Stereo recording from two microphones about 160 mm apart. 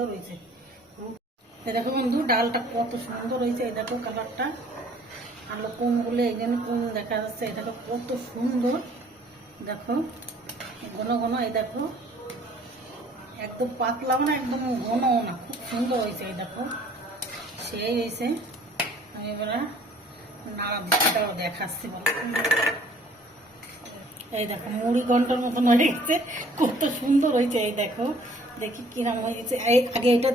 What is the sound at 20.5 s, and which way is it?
Speech, 90° right.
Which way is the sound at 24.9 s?
50° right (ahead or behind).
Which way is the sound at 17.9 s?
90° right.